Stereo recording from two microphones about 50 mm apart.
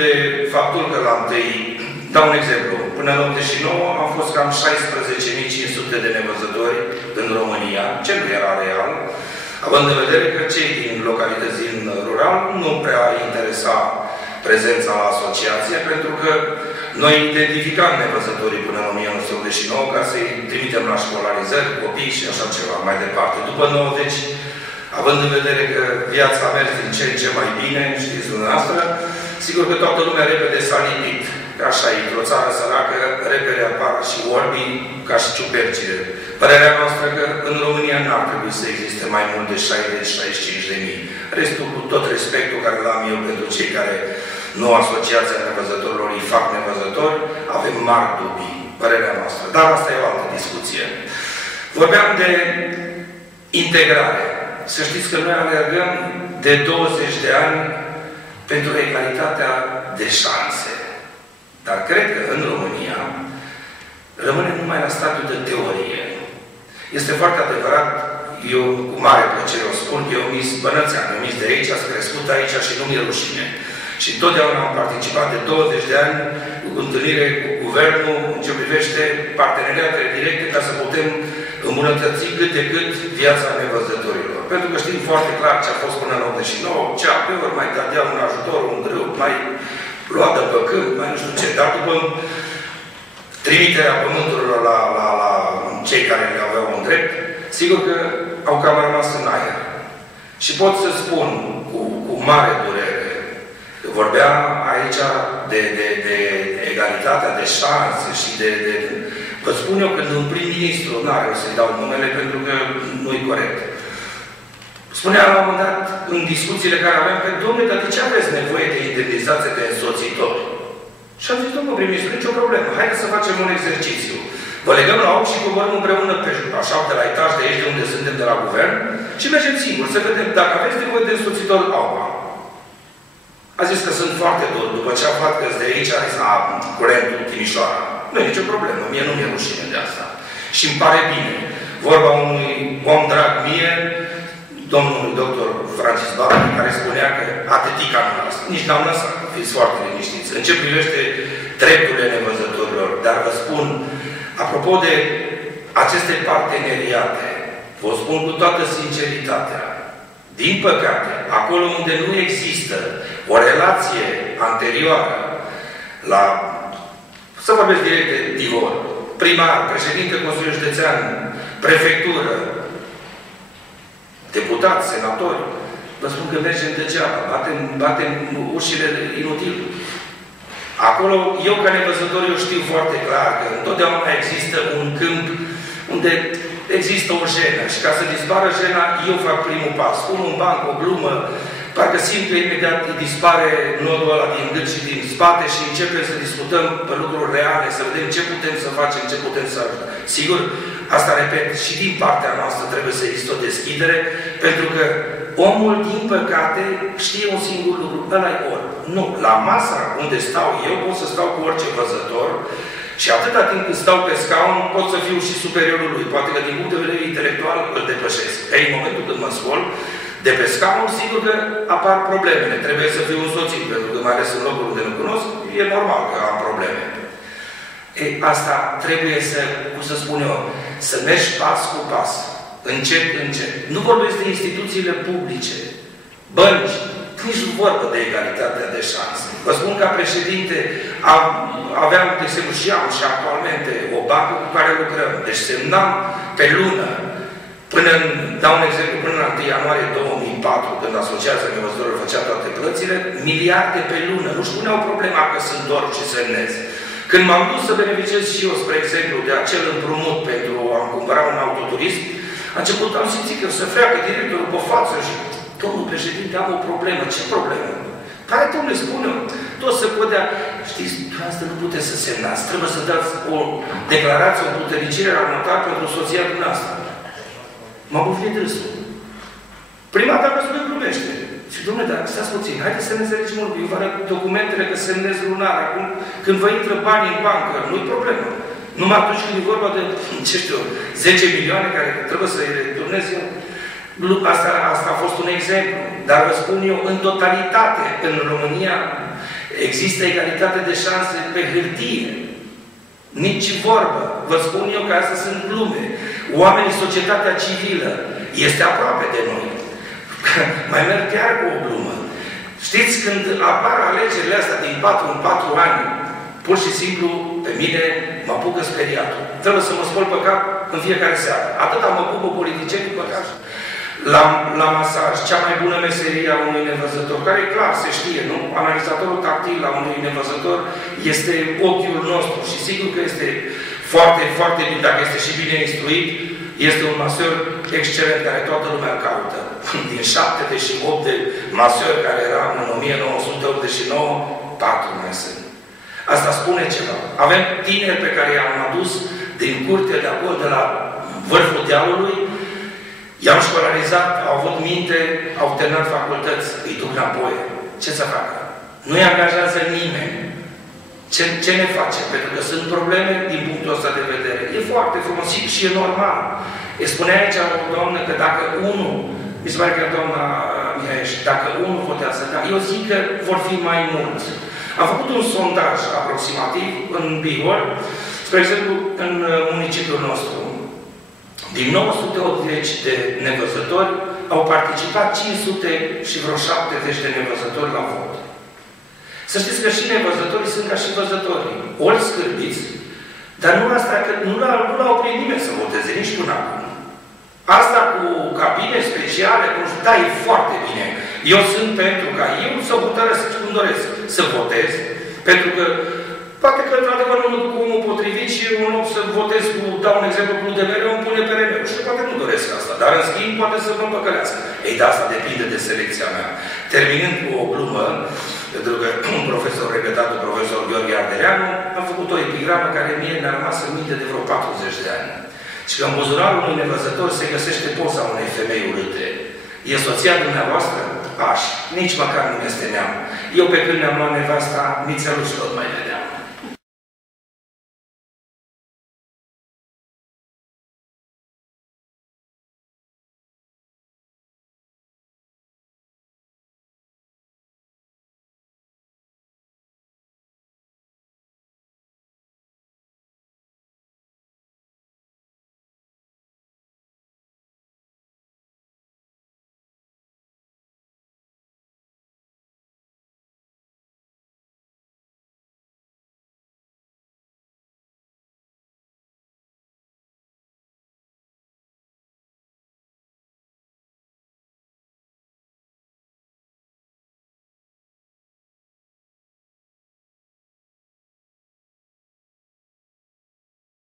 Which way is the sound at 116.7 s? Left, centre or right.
Centre.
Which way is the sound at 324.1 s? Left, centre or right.
Centre.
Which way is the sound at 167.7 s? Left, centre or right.
Centre.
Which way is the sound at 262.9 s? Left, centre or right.
Centre.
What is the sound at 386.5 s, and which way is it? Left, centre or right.
A man's voice, centre.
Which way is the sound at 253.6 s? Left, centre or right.
Centre.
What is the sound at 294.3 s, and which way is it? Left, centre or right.
A man's voice, centre.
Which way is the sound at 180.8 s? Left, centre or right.
Centre.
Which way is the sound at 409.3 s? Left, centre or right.
Centre.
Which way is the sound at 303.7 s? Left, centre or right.
Centre.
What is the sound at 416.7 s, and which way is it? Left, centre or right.
A man's voice, centre.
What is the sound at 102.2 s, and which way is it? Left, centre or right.
A man's voice, centre.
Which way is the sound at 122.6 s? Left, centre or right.
Centre.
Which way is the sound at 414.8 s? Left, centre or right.
Centre.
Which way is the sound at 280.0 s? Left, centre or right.
Centre.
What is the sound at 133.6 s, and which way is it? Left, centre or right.
A man's voice, centre.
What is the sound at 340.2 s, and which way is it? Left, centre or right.
A man's voice, centre.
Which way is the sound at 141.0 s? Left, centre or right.
Centre.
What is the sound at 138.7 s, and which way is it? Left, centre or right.
A man's voice, centre.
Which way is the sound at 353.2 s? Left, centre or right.
Centre.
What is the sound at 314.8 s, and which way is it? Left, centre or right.
A man's voice, centre.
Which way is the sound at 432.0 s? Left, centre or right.
Centre.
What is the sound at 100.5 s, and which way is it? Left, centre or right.
Music, centre.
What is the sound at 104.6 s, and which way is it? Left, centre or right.
A man's voice, centre.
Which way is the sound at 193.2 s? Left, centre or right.
Centre.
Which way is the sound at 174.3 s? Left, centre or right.
Centre.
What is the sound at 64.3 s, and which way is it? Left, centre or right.
A man's voice, centre.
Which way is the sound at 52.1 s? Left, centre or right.
Centre.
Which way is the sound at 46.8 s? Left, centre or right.
Centre.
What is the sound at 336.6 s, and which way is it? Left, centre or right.
A man's voice, centre.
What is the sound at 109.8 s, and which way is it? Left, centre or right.
Music, centre.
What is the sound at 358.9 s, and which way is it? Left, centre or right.
A man's voice, centre.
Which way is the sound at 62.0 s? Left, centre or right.
Centre.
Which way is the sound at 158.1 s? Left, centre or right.
Centre.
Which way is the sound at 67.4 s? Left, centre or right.
Centre.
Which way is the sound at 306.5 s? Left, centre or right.
Centre.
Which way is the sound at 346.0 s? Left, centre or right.
Centre.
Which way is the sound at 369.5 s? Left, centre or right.
Centre.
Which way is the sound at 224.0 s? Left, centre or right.
Centre.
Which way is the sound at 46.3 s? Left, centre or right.
Centre.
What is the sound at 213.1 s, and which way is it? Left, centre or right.
A man's voice, centre.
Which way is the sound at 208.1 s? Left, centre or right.
Centre.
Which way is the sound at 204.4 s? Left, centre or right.
Centre.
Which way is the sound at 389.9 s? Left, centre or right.
Centre.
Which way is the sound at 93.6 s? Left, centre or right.
Centre.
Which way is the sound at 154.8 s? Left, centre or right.
Centre.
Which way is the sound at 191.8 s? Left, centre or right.
Centre.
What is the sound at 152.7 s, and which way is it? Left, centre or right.
A man's voice, centre.